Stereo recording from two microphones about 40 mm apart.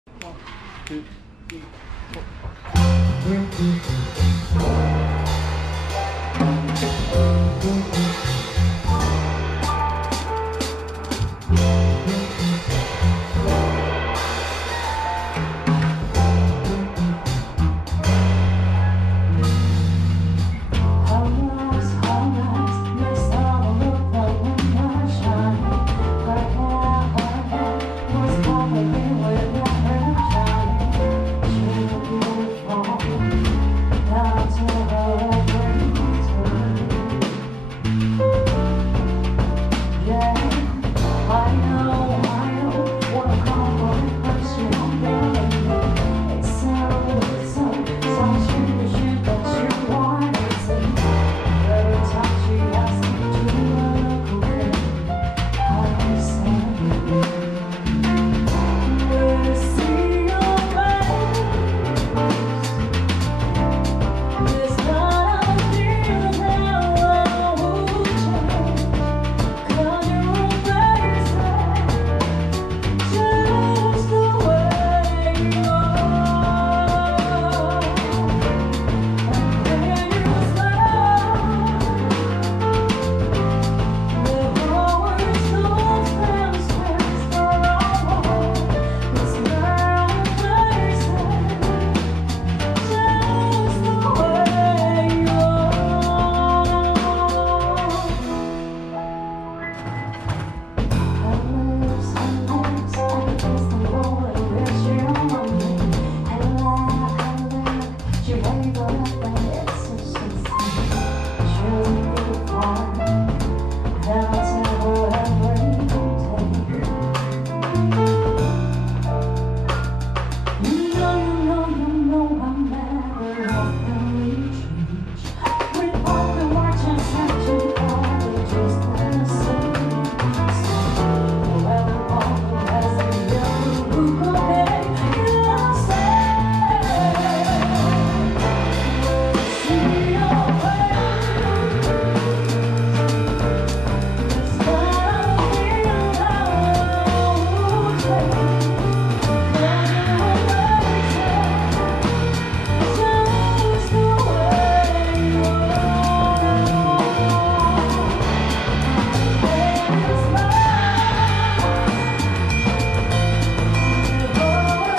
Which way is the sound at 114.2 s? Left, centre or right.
Centre.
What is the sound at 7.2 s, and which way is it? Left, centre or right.
Music, left.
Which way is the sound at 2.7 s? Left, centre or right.
Centre.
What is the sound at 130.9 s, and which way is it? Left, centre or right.
Music, left.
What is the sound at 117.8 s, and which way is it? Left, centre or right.
Music, centre.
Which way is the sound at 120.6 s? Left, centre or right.
Centre.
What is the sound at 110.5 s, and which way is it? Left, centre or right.
Music, centre.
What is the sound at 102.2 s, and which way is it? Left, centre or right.
Music, centre.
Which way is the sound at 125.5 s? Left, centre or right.
Centre.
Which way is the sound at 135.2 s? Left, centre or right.
Centre.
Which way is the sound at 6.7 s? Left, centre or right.
Centre.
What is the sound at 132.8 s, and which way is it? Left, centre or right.
Music, centre.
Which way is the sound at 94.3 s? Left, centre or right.
Left.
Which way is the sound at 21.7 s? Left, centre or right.
Left.